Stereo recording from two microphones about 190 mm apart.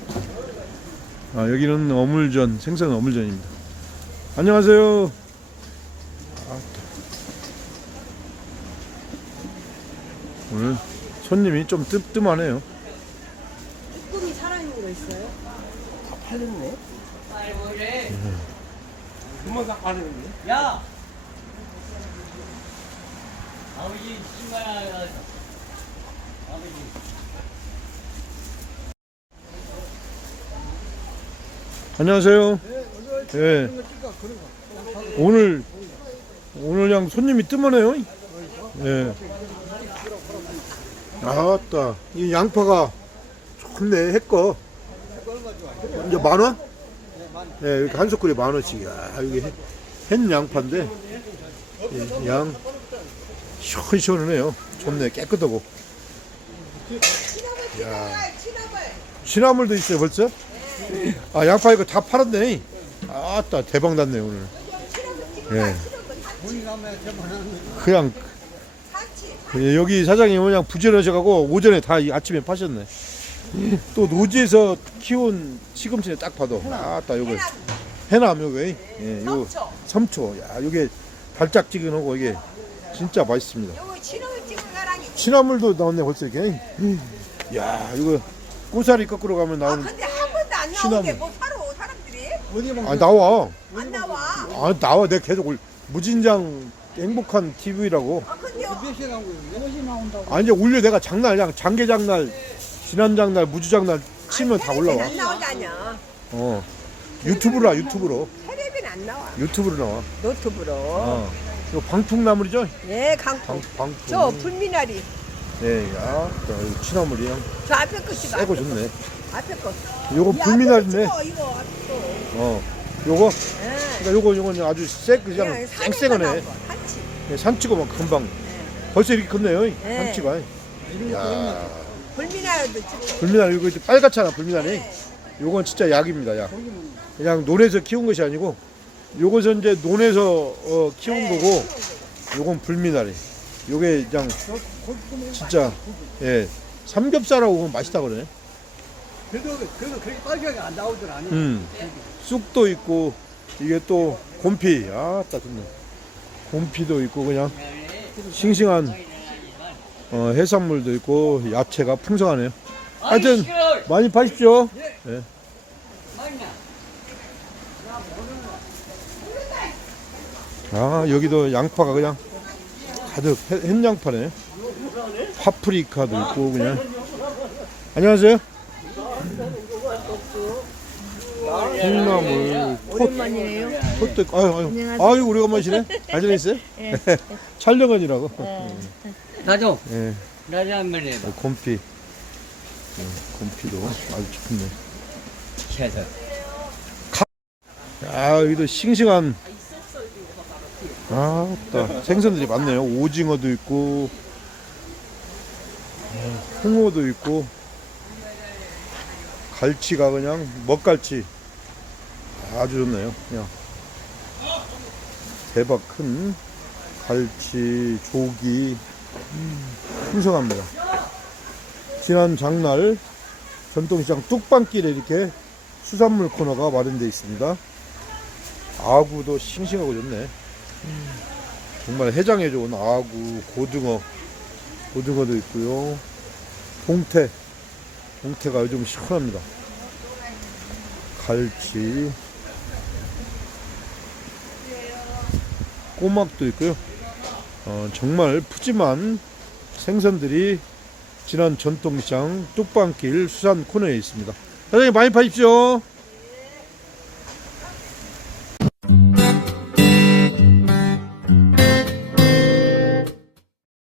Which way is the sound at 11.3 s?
5° left (ahead or behind).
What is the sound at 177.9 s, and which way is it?
Speech, 5° left (ahead or behind).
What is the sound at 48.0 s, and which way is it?
Speech, 15° left (ahead or behind).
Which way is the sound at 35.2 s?
Centre (ahead or behind).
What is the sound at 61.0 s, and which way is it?
Speech, centre (ahead or behind).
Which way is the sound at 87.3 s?
Centre (ahead or behind).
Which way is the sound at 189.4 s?
50° right (ahead or behind).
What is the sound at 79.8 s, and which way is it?
Speech, 10° left (ahead or behind).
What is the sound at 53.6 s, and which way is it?
Speech, centre (ahead or behind).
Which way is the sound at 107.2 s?
10° left (ahead or behind).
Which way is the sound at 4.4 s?
5° right (ahead or behind).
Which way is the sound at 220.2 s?
15° left (ahead or behind).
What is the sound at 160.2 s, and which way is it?
Speech, centre (ahead or behind).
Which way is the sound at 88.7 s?
Centre (ahead or behind).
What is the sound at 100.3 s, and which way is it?
Speech, 5° left (ahead or behind).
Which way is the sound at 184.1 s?
5° left (ahead or behind).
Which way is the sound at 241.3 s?
10° left (ahead or behind).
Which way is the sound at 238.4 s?
5° left (ahead or behind).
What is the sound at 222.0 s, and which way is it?
Speech, 15° left (ahead or behind).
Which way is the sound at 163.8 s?
15° left (ahead or behind).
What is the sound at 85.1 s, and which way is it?
Speech, 20° left (ahead or behind).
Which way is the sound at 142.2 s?
10° right (ahead or behind).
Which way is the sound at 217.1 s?
15° left (ahead or behind).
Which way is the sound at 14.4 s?
40° right (ahead or behind).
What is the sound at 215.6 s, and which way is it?
Speech, 10° left (ahead or behind).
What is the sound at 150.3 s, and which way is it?
Speech, 15° left (ahead or behind).